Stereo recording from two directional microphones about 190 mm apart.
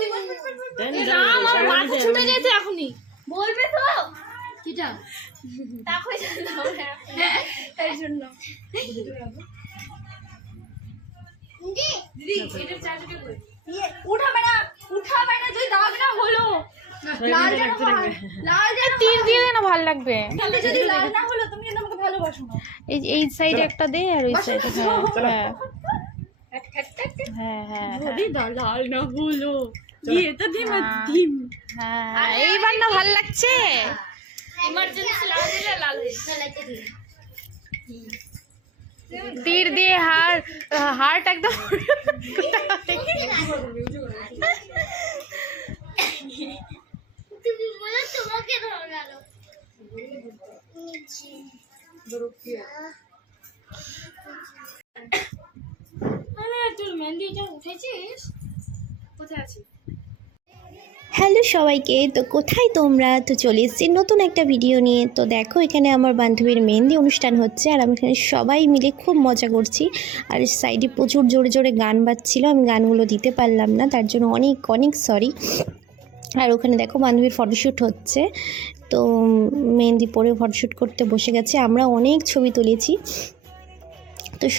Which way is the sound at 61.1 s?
35° right (ahead or behind).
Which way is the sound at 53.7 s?
10° right (ahead or behind).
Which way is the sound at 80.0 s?
25° right (ahead or behind).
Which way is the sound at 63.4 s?
35° right (ahead or behind).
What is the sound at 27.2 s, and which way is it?
Speech, 25° left (ahead or behind).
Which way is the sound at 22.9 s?
40° left (ahead or behind).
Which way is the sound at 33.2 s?
25° right (ahead or behind).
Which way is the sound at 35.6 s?
Centre (ahead or behind).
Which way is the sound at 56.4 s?
65° left (ahead or behind).